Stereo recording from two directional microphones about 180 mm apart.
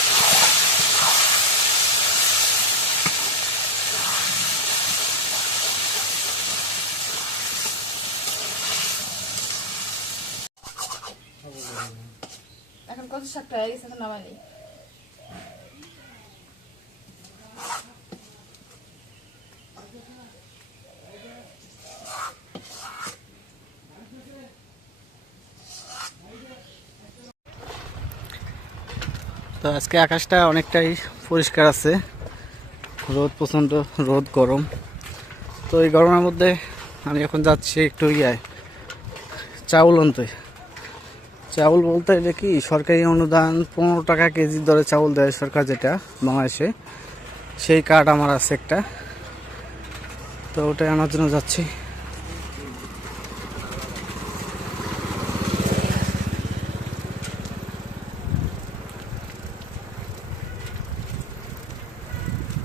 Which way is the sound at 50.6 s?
5° left (ahead or behind).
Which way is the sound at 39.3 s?
25° left (ahead or behind).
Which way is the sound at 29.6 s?
Centre (ahead or behind).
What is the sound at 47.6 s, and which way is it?
Speech, centre (ahead or behind).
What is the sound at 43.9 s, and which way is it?
Speech, 10° left (ahead or behind).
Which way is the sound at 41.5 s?
25° left (ahead or behind).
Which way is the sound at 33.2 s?
25° left (ahead or behind).